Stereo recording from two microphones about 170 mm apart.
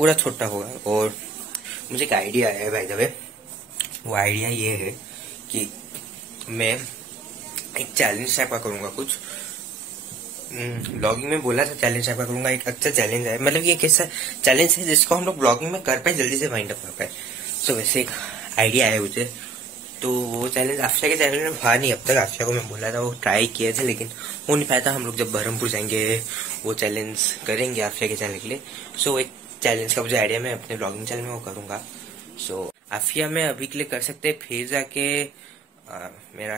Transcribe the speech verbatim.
पूरा छोटा होगा। और मुझे एक आइडिया है बाय द वे, वो आइडिया ये है कि मैं एक चैलेंज टाइप का करूंगा कुछ। ब्लॉगिंग में बोला था चैलेंज टाइप का करूंगा, एक अच्छा चैलेंज है, मतलब ये कैसा चैलेंज है जिसको हम लोग ब्लॉगिंग में कर पाए, जल्दी से वाइंड अप कर पाए। सो वैसे एक आइडिया है मुझे, तो वो चैलेंज आशा के चैलेंज में हुआ नहीं अब तक। आशा को मैं बोला था, वो ट्राई किए थे लेकिन हो नहीं पाया था। हम लोग जब बरहमपुर जाएंगे वो चैलेंज करेंगे आशा के चैनल के लिए। सो एक चैलेंज का मुझे आइडिया मैं अपने ब्लॉगिंग चैनल में वो करूंगा। सो आफिया में अभी के लिए कर सकते हैं, फिर जाके आ, मेरा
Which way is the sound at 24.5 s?
20° right (ahead or behind).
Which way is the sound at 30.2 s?
Centre (ahead or behind).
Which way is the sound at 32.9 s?
Centre (ahead or behind).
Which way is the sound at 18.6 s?
Centre (ahead or behind).